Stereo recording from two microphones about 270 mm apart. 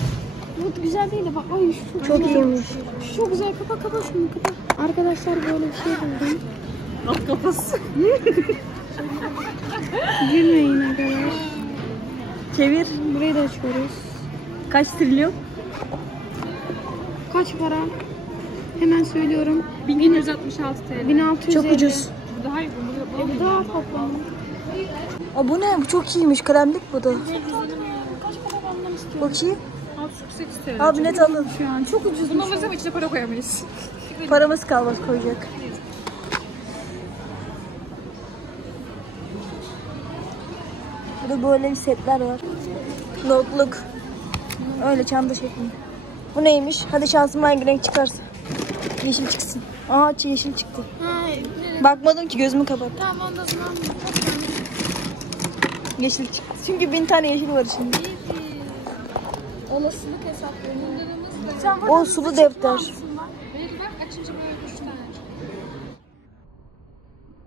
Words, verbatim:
Bu güzel değil de bak. Ay şu çok iyiymiş. Şu çok güzel. Kapa kapa şunu kapa. Arkadaşlar böyle bir şey buldum. Alt kafası. Gülmeyin arkadaşlar. Çevir. Burayı da açıyoruz. Kaç trilyon? Kaç para? Hemen söylüyorum. bin yüz altmış altı TL. bin altı yüz elli. Çok ucuz. Daha iyi bu. Bu daha toplam. Aa, bu ne? Bu çok iyiymiş. Kremlik bu da. Kaç para ondan istiyorum? Bakayım. altı yüz sekiz TL. Abi net alın. Şu an çok ucuz. Bunu alırsam içine para koyamayız. Paramız kalmaz koyacak. Burada böyle bir setler var. Notluk. Öyle çanta şeklinde. Bu neymiş? Hadi şansım hangi renk çıkarsa. Yeşil çıksın. Aha yeşil çıktı. Hayır. Bakmadım ki gözümü kapat. Tamam ondan sonra. Yeşil çıktı. Çünkü bin tane yeşil var şimdi. Olasılık hesaplarını. O sulu defter.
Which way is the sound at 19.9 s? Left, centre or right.
Centre.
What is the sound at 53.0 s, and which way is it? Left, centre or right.
Speech, centre.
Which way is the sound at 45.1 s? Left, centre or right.
Centre.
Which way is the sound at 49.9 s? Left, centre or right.
Centre.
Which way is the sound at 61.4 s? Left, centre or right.
Centre.